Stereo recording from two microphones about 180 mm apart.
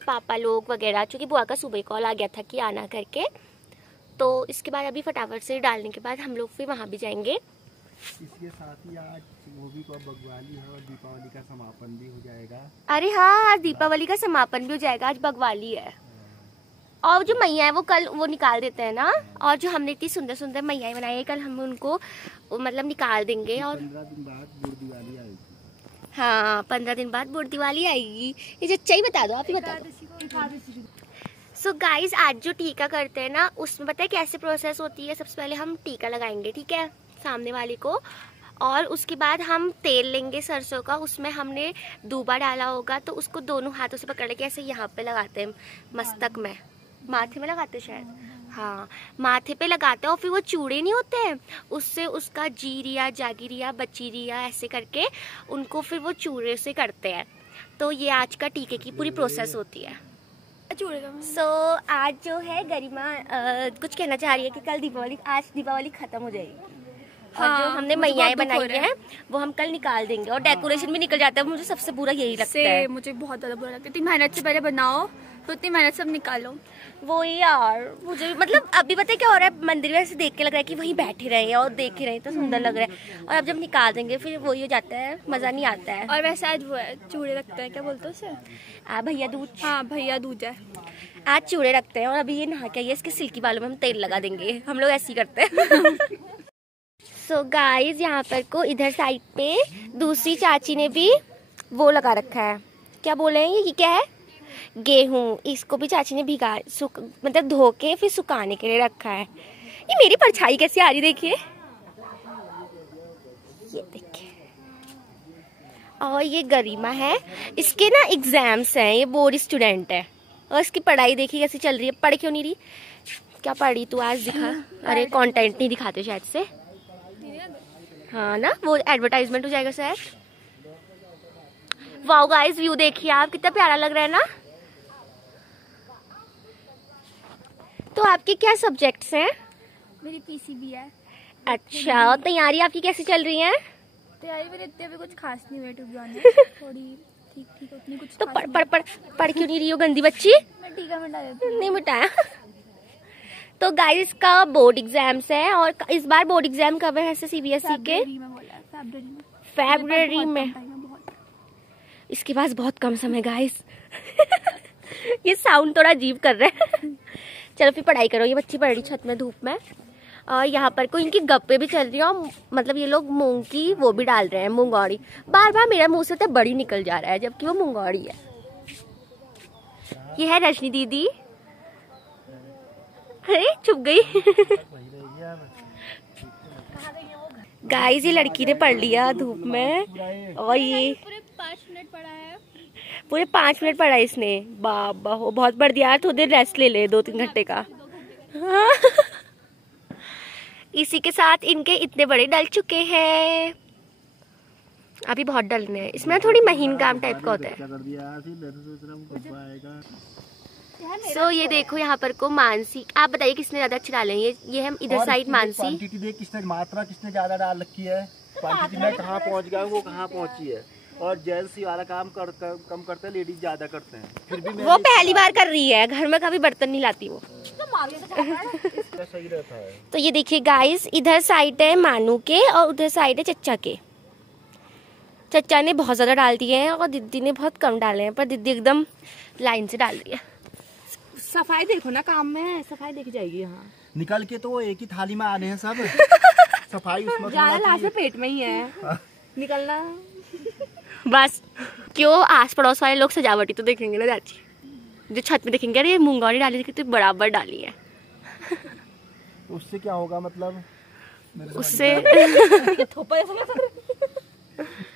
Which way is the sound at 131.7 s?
10° left (ahead or behind).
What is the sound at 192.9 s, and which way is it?
A woman's voice, 10° left (ahead or behind).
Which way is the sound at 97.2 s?
10° left (ahead or behind).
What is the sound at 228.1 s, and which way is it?
Speech, 10° left (ahead or behind).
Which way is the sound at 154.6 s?
5° left (ahead or behind).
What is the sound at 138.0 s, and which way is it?
A woman's voice, 10° left (ahead or behind).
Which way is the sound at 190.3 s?
10° left (ahead or behind).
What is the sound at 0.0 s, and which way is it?
A woman's voice, 5° right (ahead or behind).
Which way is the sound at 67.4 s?
20° left (ahead or behind).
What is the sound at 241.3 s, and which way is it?
Speech, 50° right (ahead or behind).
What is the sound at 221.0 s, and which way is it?
A woman's voice, 10° right (ahead or behind).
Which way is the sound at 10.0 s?
45° right (ahead or behind).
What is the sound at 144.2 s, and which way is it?
A woman's voice, 20° left (ahead or behind).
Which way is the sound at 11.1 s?
55° right (ahead or behind).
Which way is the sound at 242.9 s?
35° right (ahead or behind).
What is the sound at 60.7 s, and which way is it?
Speech, 15° left (ahead or behind).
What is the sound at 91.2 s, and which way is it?
Speech, centre (ahead or behind).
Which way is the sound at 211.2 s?
10° left (ahead or behind).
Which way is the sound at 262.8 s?
35° right (ahead or behind).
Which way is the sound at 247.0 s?
Centre (ahead or behind).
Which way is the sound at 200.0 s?
5° left (ahead or behind).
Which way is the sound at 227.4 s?
20° left (ahead or behind).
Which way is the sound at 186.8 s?
20° left (ahead or behind).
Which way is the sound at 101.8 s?
15° left (ahead or behind).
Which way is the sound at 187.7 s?
5° left (ahead or behind).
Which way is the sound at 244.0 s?
5° right (ahead or behind).